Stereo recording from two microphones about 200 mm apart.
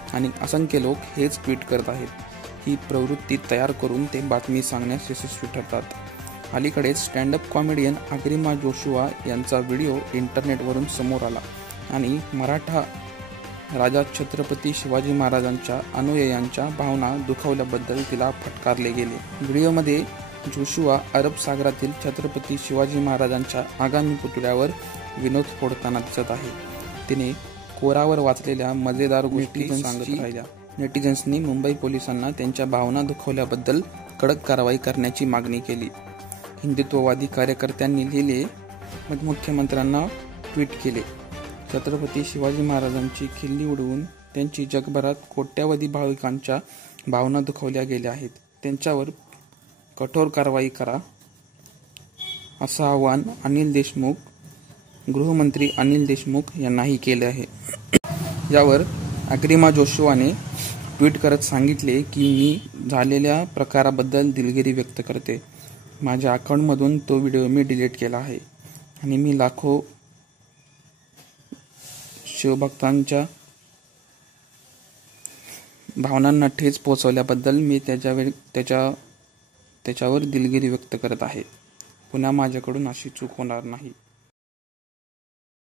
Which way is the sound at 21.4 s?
40° right (ahead or behind).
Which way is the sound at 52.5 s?
40° right (ahead or behind).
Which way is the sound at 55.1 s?
40° right (ahead or behind).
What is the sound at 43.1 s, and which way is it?
Speech, 40° right (ahead or behind).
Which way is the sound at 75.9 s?
45° right (ahead or behind).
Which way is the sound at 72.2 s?
40° right (ahead or behind).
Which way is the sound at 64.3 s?
45° right (ahead or behind).